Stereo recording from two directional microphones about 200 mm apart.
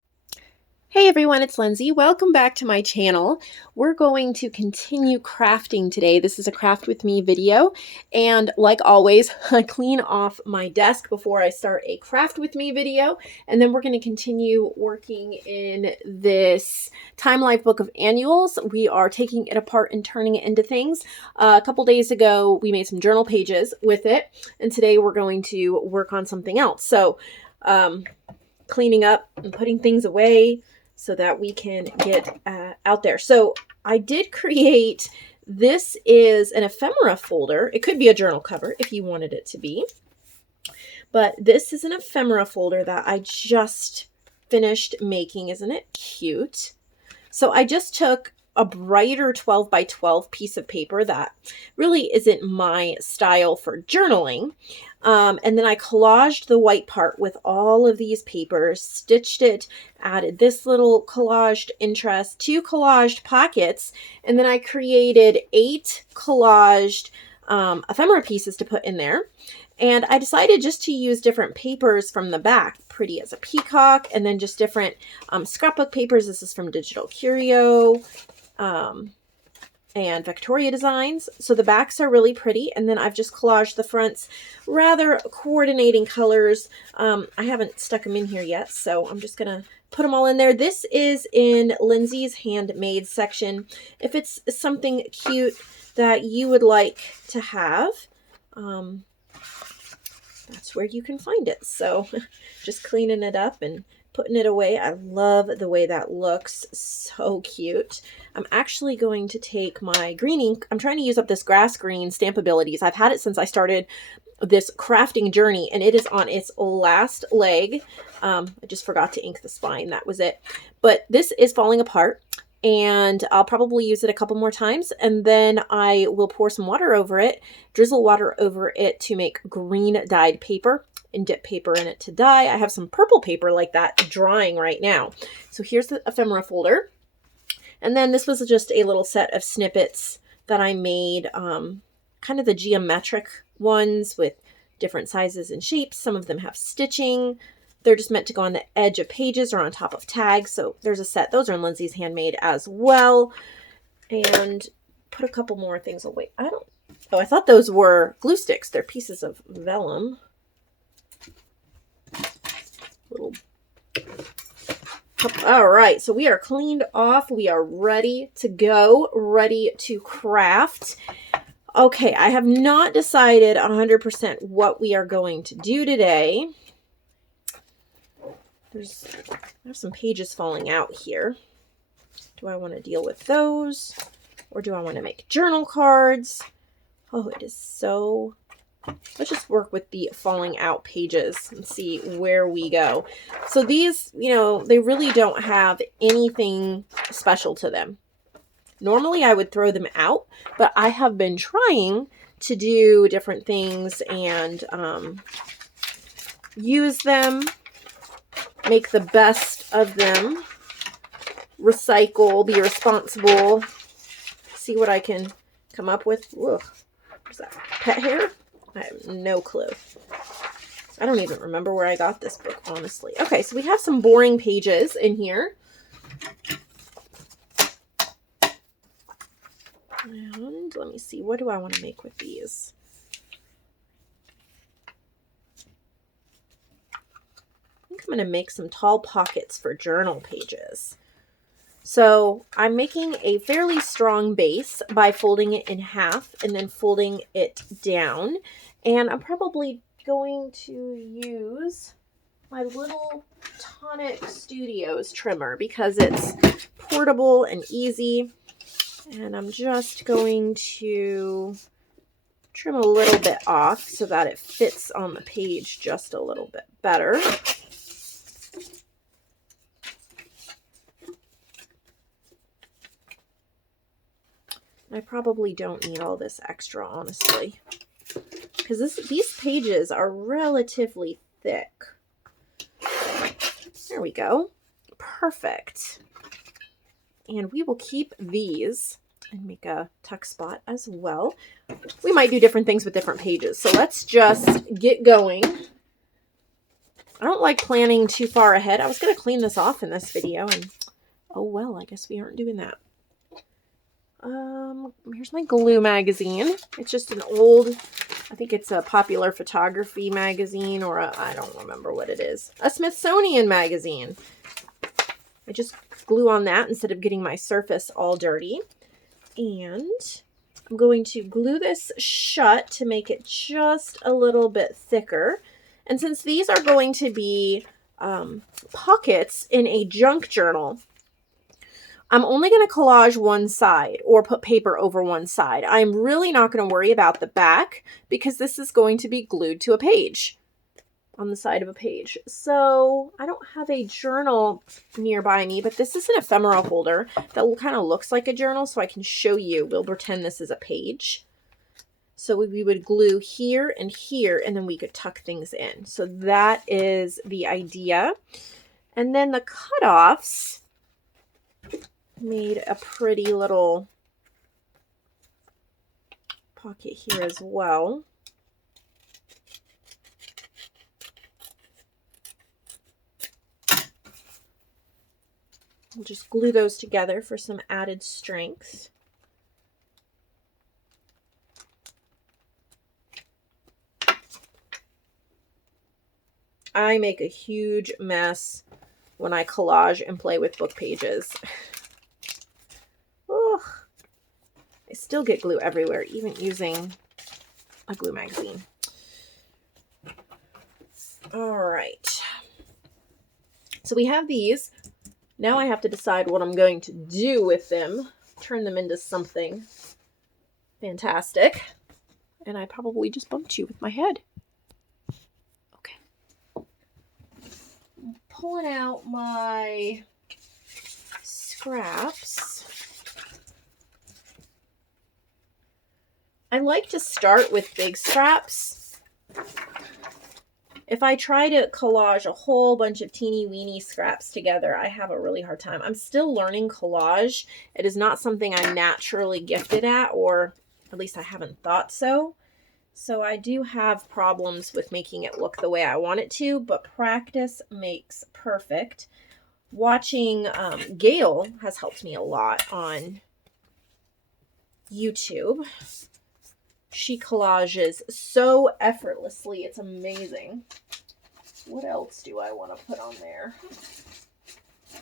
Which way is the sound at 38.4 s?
50° right (ahead or behind).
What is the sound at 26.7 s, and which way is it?
Speech, 25° right (ahead or behind).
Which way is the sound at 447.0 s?
40° right (ahead or behind).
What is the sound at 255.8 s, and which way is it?
Speech, 5° left (ahead or behind).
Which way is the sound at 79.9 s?
20° right (ahead or behind).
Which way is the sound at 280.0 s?
35° right (ahead or behind).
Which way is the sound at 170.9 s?
20° right (ahead or behind).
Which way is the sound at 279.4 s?
20° right (ahead or behind).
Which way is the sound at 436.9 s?
30° right (ahead or behind).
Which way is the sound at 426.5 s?
35° right (ahead or behind).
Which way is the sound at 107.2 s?
30° right (ahead or behind).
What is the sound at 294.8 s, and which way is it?
Speech, 25° right (ahead or behind).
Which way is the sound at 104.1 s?
25° right (ahead or behind).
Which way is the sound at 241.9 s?
20° right (ahead or behind).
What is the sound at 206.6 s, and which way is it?
Speech, 10° right (ahead or behind).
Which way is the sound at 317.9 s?
30° right (ahead or behind).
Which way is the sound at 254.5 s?
5° left (ahead or behind).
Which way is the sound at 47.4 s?
25° right (ahead or behind).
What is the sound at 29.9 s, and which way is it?
Speech, 55° right (ahead or behind).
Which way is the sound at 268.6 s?
30° right (ahead or behind).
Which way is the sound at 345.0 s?
15° right (ahead or behind).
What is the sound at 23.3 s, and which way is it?
Speech, 25° right (ahead or behind).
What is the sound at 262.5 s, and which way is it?
Speech, 10° right (ahead or behind).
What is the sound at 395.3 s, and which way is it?
Speech, 15° right (ahead or behind).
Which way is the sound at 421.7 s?
20° right (ahead or behind).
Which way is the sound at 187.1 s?
20° right (ahead or behind).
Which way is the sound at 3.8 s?
10° left (ahead or behind).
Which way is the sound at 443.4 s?
35° right (ahead or behind).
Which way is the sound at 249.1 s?
5° left (ahead or behind).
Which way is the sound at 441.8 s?
40° right (ahead or behind).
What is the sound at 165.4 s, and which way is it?
Speech, 25° right (ahead or behind).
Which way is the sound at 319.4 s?
30° right (ahead or behind).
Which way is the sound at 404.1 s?
55° right (ahead or behind).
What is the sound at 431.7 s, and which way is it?
Speech, 55° right (ahead or behind).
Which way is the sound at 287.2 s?
15° right (ahead or behind).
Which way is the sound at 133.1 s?
60° right (ahead or behind).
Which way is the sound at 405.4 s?
25° right (ahead or behind).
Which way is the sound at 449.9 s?
20° right (ahead or behind).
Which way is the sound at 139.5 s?
25° right (ahead or behind).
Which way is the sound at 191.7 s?
40° right (ahead or behind).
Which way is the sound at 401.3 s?
40° right (ahead or behind).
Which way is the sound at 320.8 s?
20° right (ahead or behind).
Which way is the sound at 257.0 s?
15° right (ahead or behind).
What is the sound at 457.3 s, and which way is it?
Speech, 25° right (ahead or behind).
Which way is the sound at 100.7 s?
25° right (ahead or behind).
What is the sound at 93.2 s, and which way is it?
Speech, 30° right (ahead or behind).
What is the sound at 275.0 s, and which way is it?
Speech, 15° right (ahead or behind).